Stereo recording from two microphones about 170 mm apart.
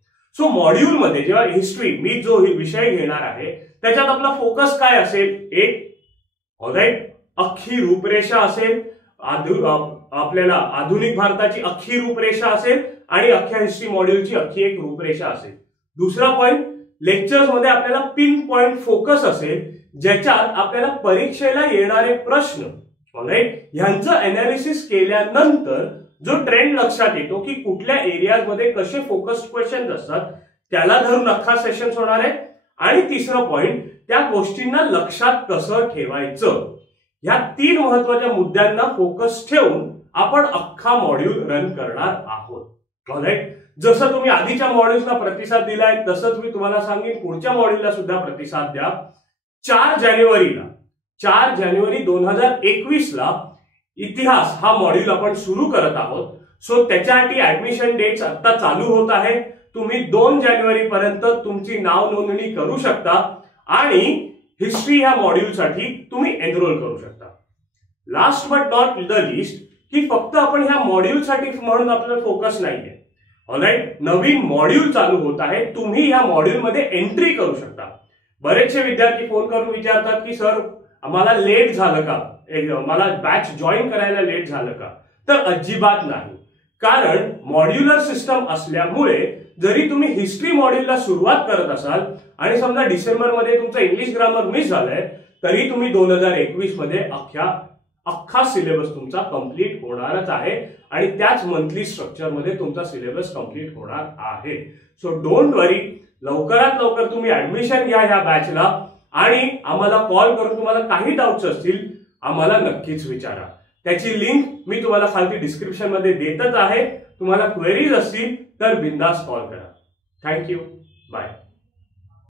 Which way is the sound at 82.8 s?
15° left (ahead or behind).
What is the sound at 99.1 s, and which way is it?
A man's voice, 15° left (ahead or behind).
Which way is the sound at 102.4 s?
15° left (ahead or behind).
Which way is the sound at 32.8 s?
15° left (ahead or behind).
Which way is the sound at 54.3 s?
15° left (ahead or behind).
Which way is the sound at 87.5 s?
15° left (ahead or behind).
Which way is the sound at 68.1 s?
15° left (ahead or behind).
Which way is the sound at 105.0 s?
15° left (ahead or behind).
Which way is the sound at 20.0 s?
15° left (ahead or behind).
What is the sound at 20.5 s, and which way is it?
Speech, 15° left (ahead or behind).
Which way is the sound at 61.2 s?
15° left (ahead or behind).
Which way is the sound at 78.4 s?
15° left (ahead or behind).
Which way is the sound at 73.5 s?
15° left (ahead or behind).